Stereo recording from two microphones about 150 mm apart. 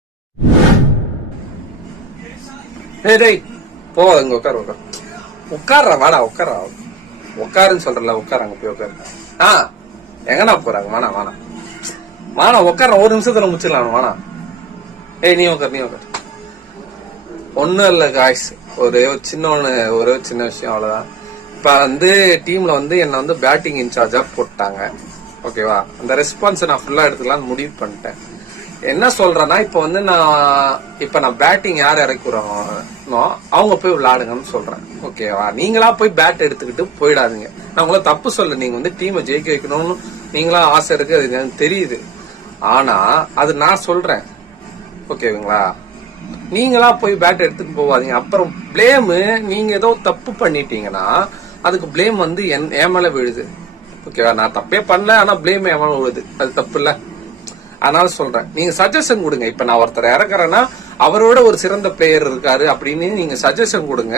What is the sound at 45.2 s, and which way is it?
Speech, 20° left (ahead or behind).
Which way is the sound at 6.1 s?
20° left (ahead or behind).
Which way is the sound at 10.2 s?
20° left (ahead or behind).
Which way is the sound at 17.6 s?
20° left (ahead or behind).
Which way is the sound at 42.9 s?
20° left (ahead or behind).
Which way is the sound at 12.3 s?
20° left (ahead or behind).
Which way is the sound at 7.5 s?
20° left (ahead or behind).